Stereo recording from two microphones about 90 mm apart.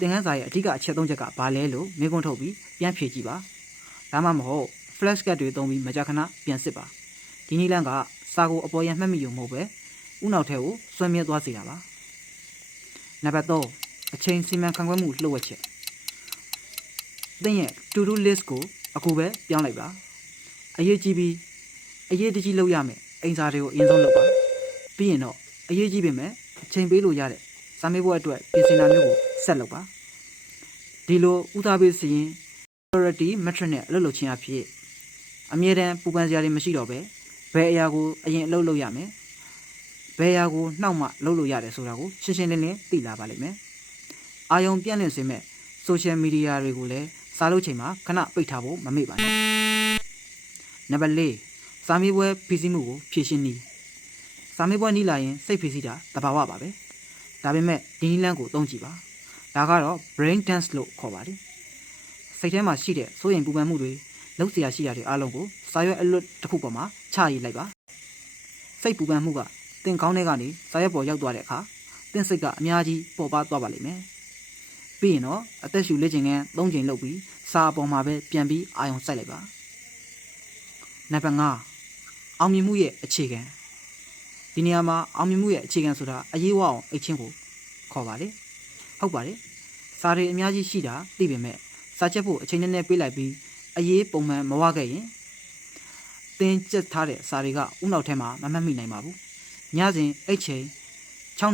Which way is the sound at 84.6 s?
5° right (ahead or behind).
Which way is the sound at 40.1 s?
15° right (ahead or behind).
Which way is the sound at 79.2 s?
15° right (ahead or behind).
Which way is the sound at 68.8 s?
20° right (ahead or behind).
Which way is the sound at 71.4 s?
25° right (ahead or behind).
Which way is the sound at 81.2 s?
10° right (ahead or behind).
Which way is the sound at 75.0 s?
20° right (ahead or behind).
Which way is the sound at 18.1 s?
15° right (ahead or behind).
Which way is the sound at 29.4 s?
25° right (ahead or behind).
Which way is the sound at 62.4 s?
15° right (ahead or behind).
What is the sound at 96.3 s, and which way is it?
Speech, 5° right (ahead or behind).